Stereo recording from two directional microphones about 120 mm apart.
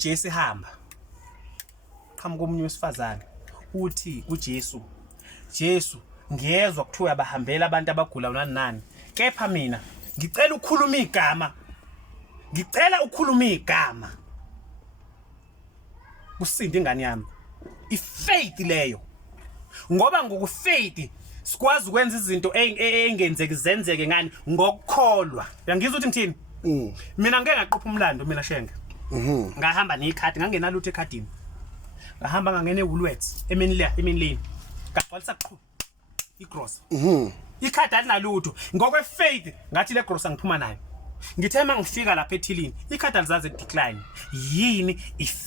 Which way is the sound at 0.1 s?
30° right (ahead or behind).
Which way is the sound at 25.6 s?
10° right (ahead or behind).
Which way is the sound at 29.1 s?
25° right (ahead or behind).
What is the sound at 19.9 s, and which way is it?
Speech, 15° right (ahead or behind).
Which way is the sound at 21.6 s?
15° right (ahead or behind).